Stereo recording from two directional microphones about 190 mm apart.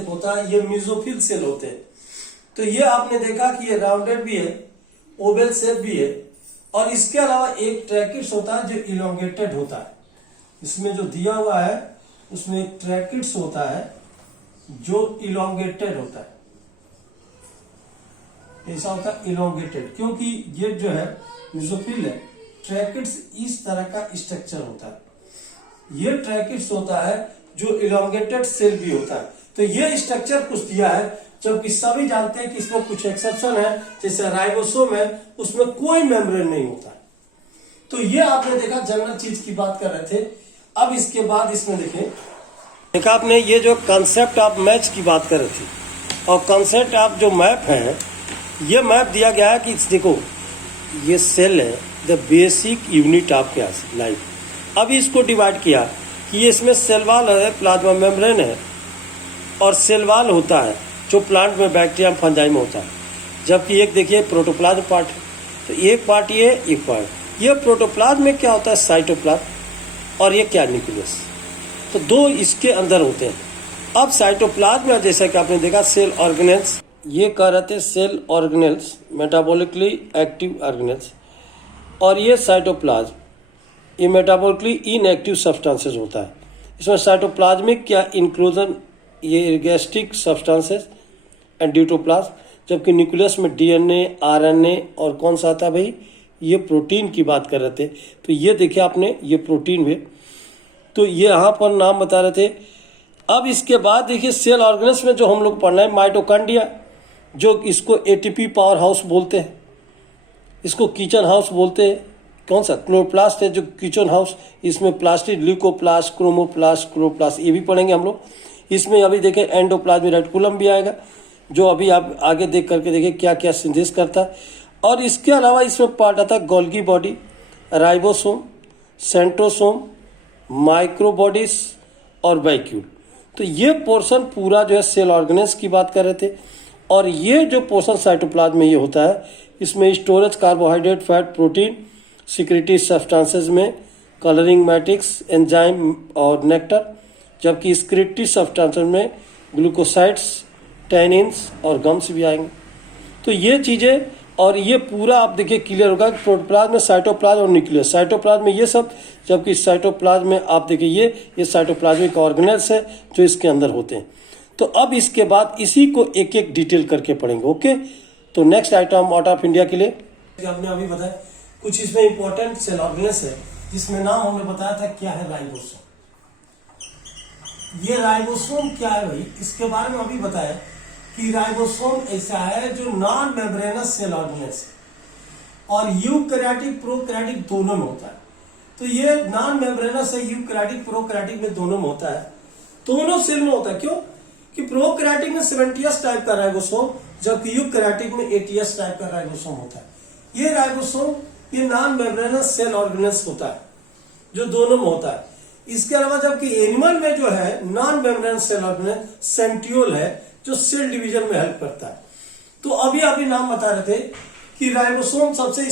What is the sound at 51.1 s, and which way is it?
Speech, 40° left (ahead or behind).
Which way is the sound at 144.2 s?
30° left (ahead or behind).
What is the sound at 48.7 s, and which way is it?
Speech, 45° left (ahead or behind).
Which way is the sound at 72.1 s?
40° left (ahead or behind).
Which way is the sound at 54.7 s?
40° left (ahead or behind).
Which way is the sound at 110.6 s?
30° left (ahead or behind).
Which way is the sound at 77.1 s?
30° left (ahead or behind).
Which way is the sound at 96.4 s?
30° left (ahead or behind).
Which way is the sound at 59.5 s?
45° left (ahead or behind).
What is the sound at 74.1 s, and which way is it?
Speech, 45° left (ahead or behind).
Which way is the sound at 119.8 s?
30° left (ahead or behind).